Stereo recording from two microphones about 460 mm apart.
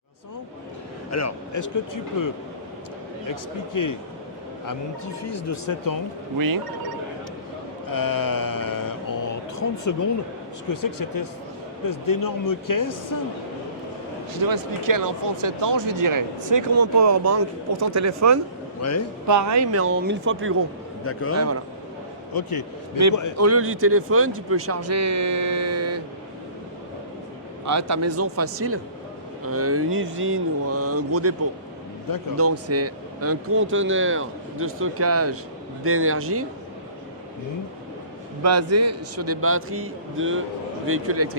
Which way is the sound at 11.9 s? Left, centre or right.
Left.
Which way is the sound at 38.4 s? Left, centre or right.
Right.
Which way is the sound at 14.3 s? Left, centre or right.
Right.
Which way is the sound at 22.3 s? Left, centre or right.
Left.